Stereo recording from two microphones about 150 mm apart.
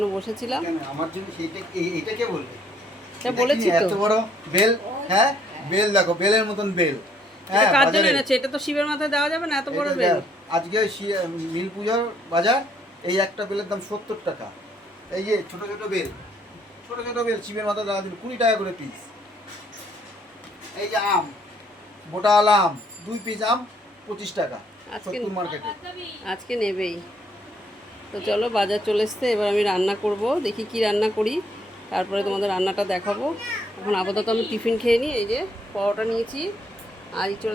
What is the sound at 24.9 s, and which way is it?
Speech, 5° left (ahead or behind).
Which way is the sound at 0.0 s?
Centre (ahead or behind).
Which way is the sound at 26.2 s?
5° left (ahead or behind).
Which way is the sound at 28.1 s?
5° left (ahead or behind).